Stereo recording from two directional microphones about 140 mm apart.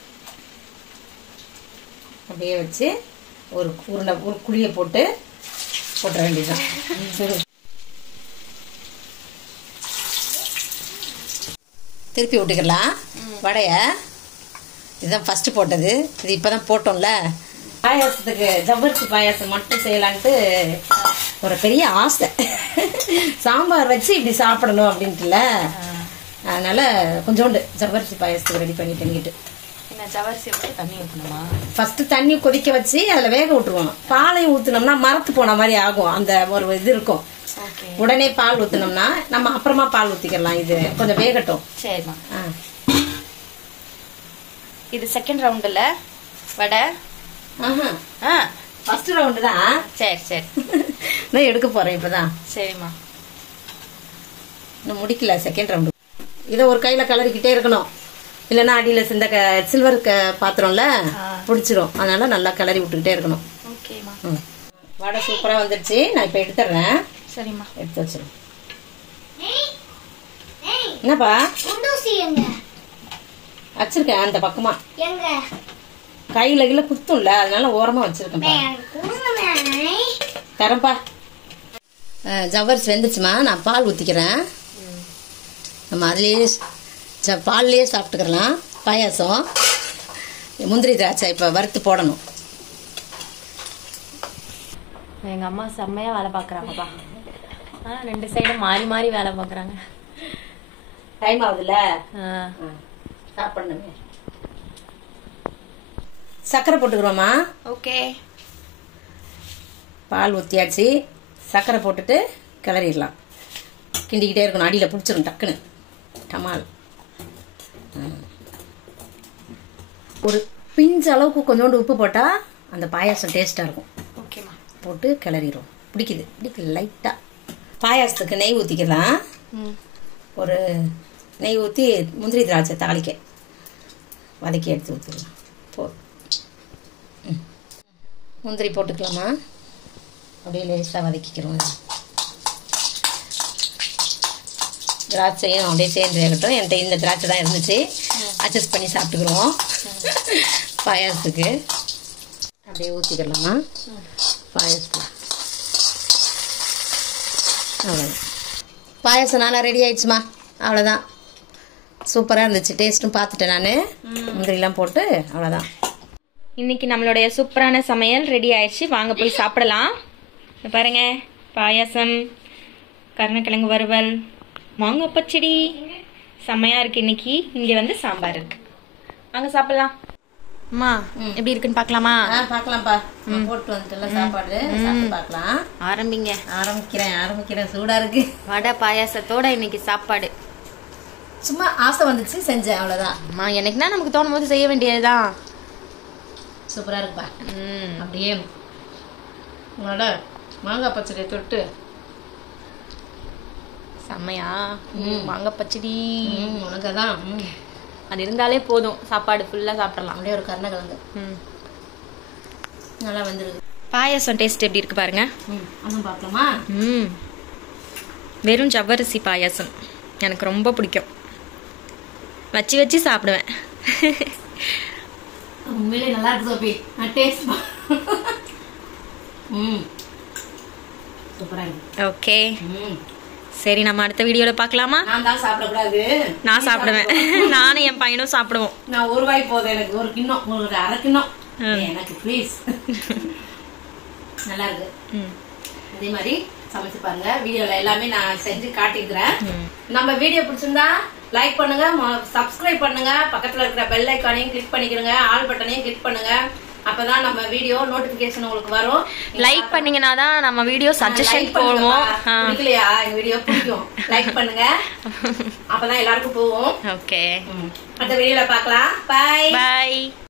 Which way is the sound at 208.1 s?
Centre (ahead or behind).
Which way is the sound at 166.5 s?
Centre (ahead or behind).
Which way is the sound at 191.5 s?
Centre (ahead or behind).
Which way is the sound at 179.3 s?
10° right (ahead or behind).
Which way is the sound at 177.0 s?
10° right (ahead or behind).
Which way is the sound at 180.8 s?
Centre (ahead or behind).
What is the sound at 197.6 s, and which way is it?
Speech, 10° right (ahead or behind).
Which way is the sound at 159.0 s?
75° left (ahead or behind).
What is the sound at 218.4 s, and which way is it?
A woman's voice, 5° right (ahead or behind).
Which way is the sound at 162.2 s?
80° left.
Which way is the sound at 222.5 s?
5° right (ahead or behind).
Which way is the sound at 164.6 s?
75° left (ahead or behind).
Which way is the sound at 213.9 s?
10° right (ahead or behind).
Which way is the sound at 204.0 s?
10° right (ahead or behind).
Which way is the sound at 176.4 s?
10° left (ahead or behind).